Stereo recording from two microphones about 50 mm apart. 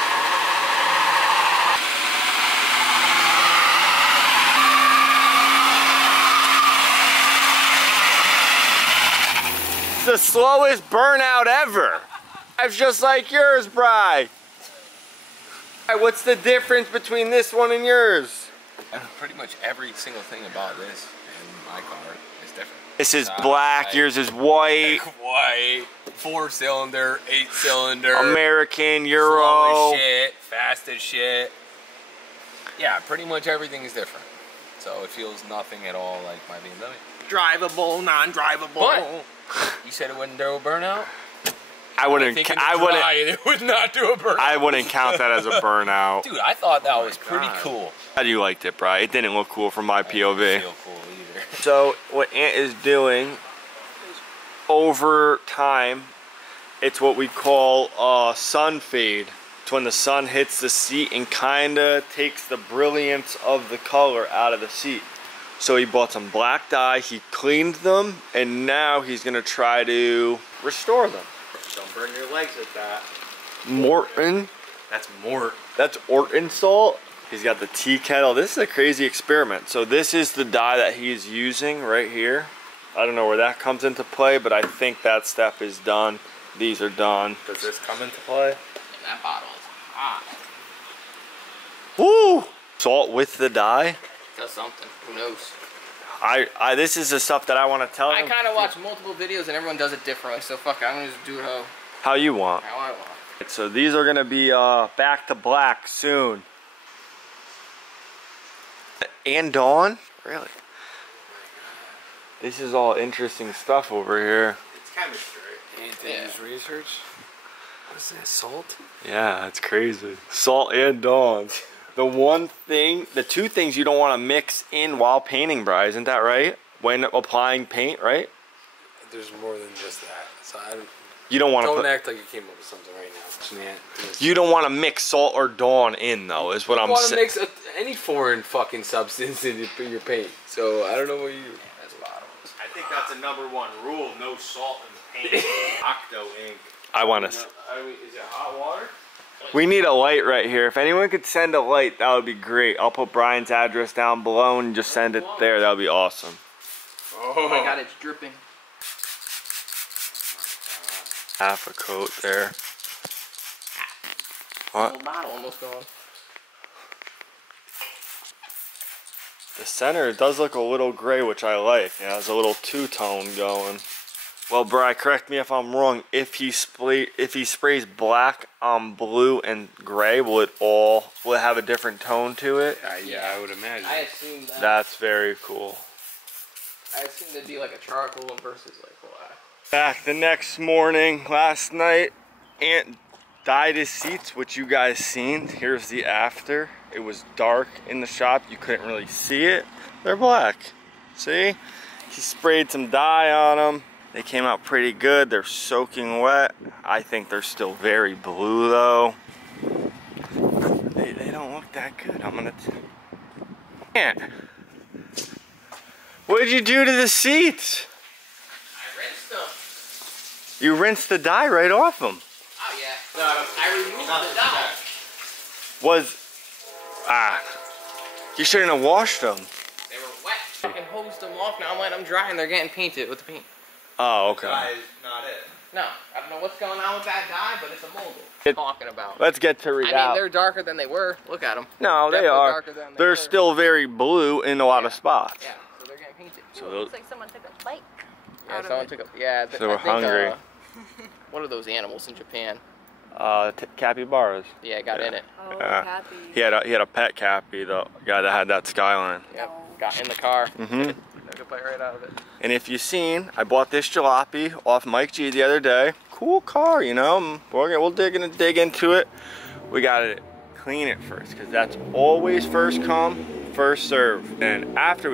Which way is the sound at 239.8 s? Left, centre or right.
Right.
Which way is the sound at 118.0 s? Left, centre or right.
Right.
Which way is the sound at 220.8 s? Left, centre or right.
Centre.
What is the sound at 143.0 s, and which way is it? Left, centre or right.
Speech, centre.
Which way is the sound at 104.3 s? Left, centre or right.
Right.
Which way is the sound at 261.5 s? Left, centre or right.
Right.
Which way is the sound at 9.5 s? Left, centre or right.
Left.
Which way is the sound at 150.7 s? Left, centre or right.
Left.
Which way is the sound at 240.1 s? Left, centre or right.
Right.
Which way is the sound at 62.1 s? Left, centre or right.
Centre.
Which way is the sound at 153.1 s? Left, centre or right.
Centre.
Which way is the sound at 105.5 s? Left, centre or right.
Right.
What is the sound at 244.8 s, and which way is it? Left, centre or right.
Speech, centre.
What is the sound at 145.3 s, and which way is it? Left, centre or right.
Speech, right.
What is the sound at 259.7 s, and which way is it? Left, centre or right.
Speech, left.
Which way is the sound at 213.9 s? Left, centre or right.
Centre.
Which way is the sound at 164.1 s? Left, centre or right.
Right.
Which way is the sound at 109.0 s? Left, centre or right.
Centre.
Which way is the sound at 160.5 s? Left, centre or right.
Centre.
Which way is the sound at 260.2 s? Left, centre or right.
Left.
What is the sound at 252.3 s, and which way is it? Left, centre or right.
Speech, left.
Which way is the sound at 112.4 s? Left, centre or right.
Centre.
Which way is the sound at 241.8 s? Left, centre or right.
Left.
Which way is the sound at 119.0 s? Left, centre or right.
Centre.